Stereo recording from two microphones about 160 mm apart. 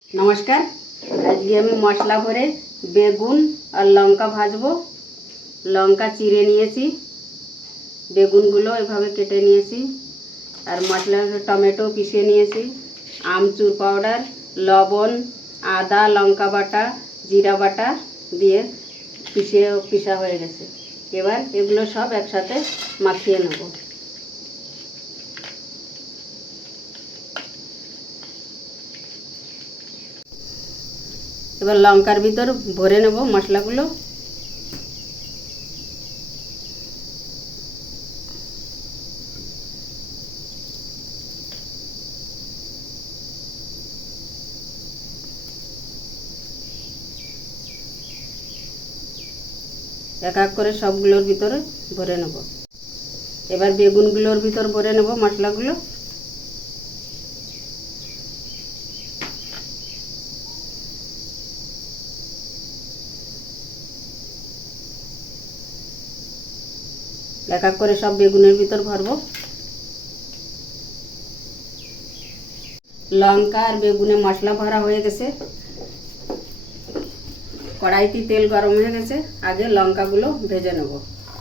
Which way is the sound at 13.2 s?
Centre (ahead or behind).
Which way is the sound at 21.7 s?
Centre (ahead or behind).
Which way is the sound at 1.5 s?
15° left (ahead or behind).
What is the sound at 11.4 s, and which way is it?
Speech, 20° left (ahead or behind).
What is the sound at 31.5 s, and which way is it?
Speech, centre (ahead or behind).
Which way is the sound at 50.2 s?
5° left (ahead or behind).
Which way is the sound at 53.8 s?
10° left (ahead or behind).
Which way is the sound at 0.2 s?
35° left (ahead or behind).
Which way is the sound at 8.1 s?
Centre (ahead or behind).